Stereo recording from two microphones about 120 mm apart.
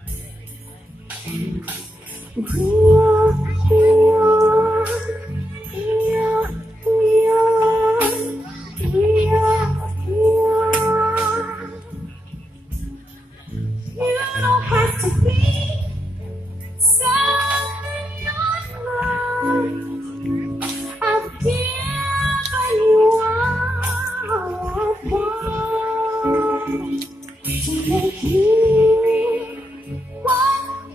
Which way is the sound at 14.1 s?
15° right (ahead or behind).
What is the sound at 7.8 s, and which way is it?
Music, 15° right (ahead or behind).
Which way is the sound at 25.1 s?
15° right (ahead or behind).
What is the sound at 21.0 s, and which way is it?
Music, 15° right (ahead or behind).